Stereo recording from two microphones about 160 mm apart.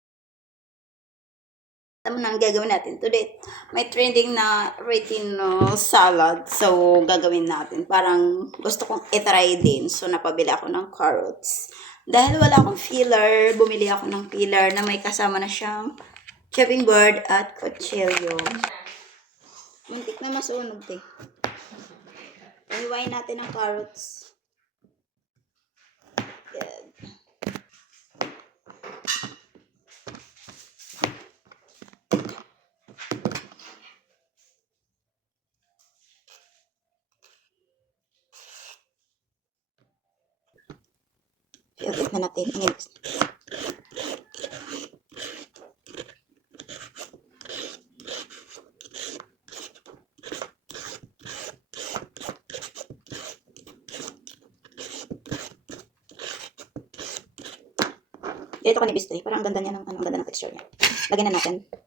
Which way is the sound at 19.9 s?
35° left (ahead or behind).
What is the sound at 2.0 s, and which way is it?
A woman's voice, 20° left (ahead or behind).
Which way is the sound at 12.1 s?
25° left (ahead or behind).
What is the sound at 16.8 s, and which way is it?
A woman's voice, 25° left (ahead or behind).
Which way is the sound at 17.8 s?
5° left (ahead or behind).